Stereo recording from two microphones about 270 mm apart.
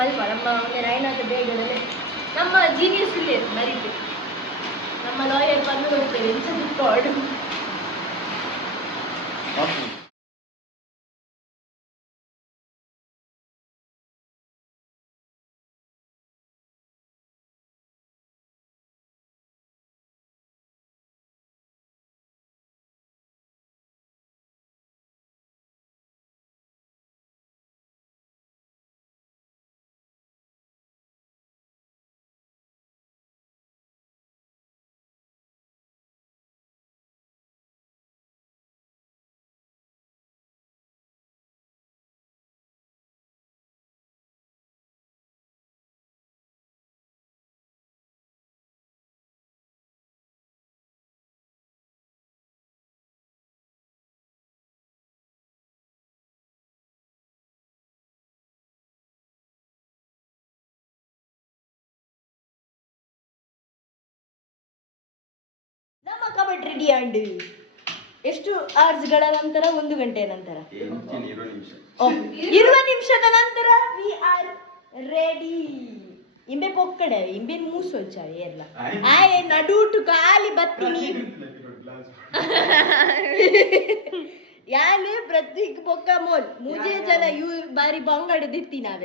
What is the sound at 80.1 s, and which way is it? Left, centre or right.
A woman's voice, centre.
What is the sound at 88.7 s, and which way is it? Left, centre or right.
A woman's voice, centre.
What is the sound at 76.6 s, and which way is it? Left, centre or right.
A woman's voice, left.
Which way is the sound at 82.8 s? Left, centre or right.
Centre.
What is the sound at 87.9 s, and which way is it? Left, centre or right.
A woman's voice, centre.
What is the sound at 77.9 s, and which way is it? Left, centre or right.
A woman's voice, left.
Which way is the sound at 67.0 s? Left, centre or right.
Centre.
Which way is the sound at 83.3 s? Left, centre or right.
Centre.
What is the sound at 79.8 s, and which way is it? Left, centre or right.
A woman's voice, centre.